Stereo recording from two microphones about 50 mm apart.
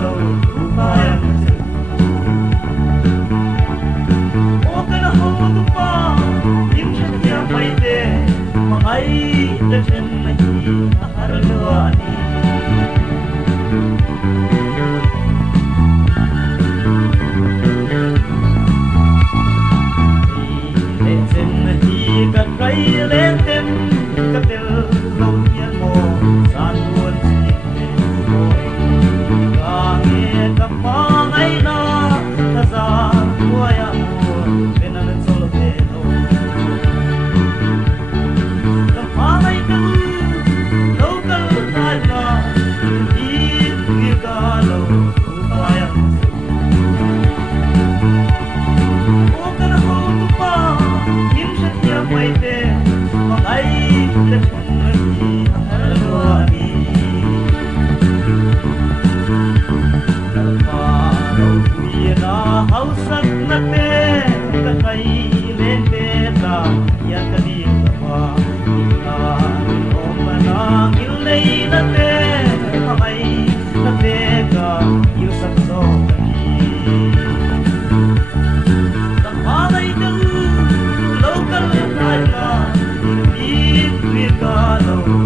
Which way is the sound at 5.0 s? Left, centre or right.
Left.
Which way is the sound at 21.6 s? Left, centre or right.
Left.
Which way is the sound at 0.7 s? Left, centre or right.
Left.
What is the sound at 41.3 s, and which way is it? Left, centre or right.
Music, left.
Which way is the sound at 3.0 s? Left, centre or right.
Left.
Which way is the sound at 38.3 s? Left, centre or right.
Left.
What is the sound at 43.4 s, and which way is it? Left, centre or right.
Music, left.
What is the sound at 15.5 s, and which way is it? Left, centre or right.
Music, left.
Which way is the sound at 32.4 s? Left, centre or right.
Left.